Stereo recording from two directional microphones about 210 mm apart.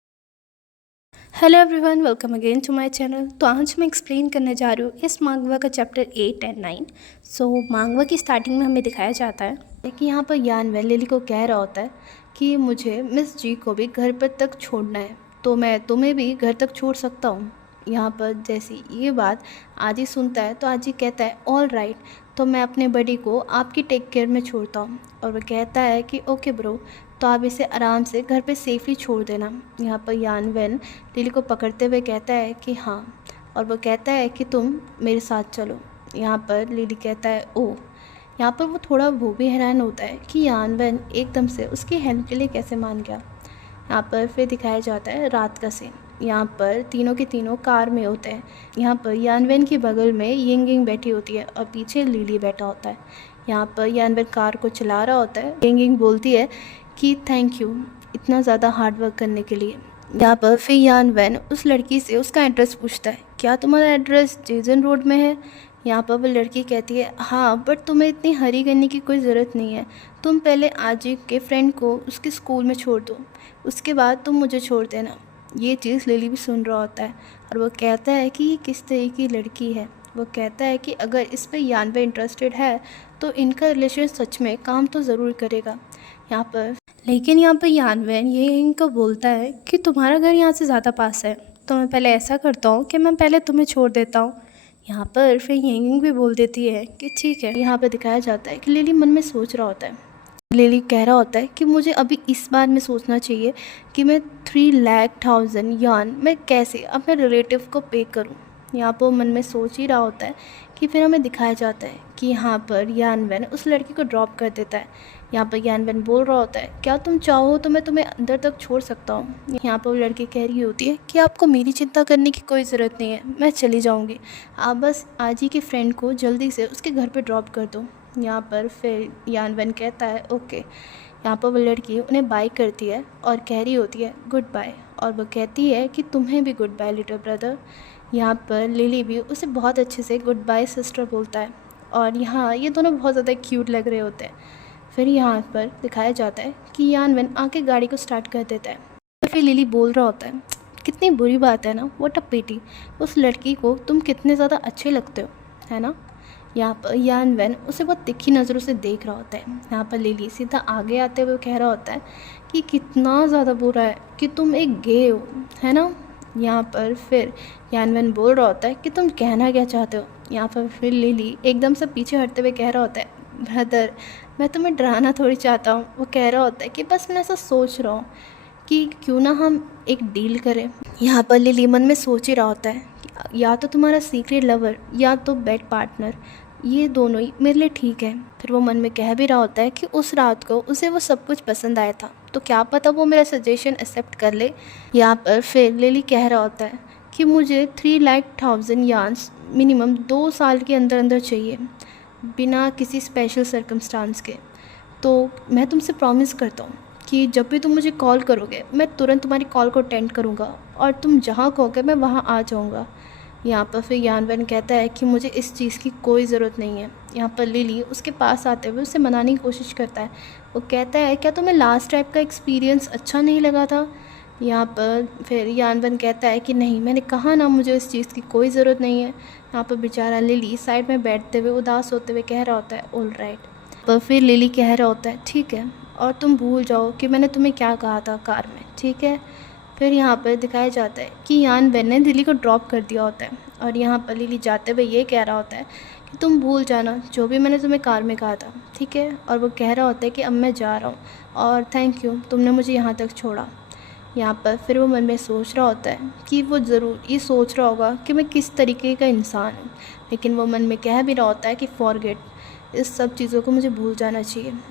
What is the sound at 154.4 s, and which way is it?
A woman's voice, 50° left (ahead or behind).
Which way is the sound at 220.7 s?
55° left (ahead or behind).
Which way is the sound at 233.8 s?
55° left (ahead or behind).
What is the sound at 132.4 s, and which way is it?
A woman's voice, 55° left (ahead or behind).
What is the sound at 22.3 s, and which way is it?
A woman's voice, 50° left (ahead or behind).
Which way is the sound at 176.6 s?
50° left (ahead or behind).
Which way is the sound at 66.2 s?
55° left (ahead or behind).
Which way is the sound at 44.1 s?
50° left (ahead or behind).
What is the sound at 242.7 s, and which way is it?
A woman's voice, 55° left (ahead or behind).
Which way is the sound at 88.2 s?
40° left (ahead or behind).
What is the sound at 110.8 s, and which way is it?
A woman's voice, 50° left (ahead or behind).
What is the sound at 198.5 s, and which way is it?
A woman's voice, 50° left (ahead or behind).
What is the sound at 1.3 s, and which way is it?
A woman's voice, 45° left (ahead or behind).